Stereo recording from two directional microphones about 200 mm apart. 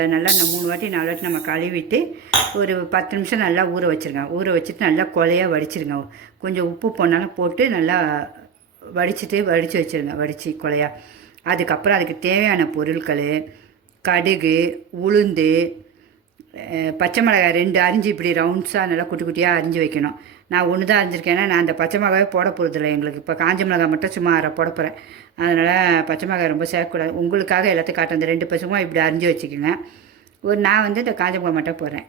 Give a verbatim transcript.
நல்லா நான் மூணு வாட்டி நாலு வாட்டி நம்ம கழுவிட்டு ஒரு பத்து நிமிஷம் நல்லா ஊற வச்சுருங்க. ஊற வச்சுட்டு நல்லா கொலையாக வடிச்சிருங்க. கொஞ்சம் உப்பு போனாலும் போட்டு நல்லா வடிச்சிட்டு வடித்து வச்சுருங்க. வடித்து கொலையாக அதுக்கப்புறம் அதுக்கு தேவையான பொருட்கள் கடுகு, உளுந்து, பச்சை மிளகாய் ரெண்டு அரிஞ்சு இப்படி ரவுண்ட்ஸாக நல்லா குட்டி குட்டியாக அரிஞ்சு வைக்கணும். நான் ஒன்று தான் அரிஞ்சிருக்கேன். ஏன்னா நான் அந்த பச்சை மிளகாவே போட போகிறதில்ல. எங்களுக்கு இப்போ காஞ்ச மிளகாய் மட்டும் சும்மா அரை போட போகிறேன். அதனால் பச்சை மிளகாய் ரொம்ப சேர்க்கக்கூடாது. உங்களுக்காக எல்லாத்தையும் காட்டும். அந்த ரெண்டு பச்சை மிளகாய் இப்படி அரிஞ்சு வச்சுக்கோங்க. ஒரு நான் வந்து இந்த காஞ்ச மிளகாய் மட்டும் போடுறேன்.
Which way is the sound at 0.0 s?
55° right (ahead or behind).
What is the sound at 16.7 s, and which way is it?
Speech, 55° right (ahead or behind).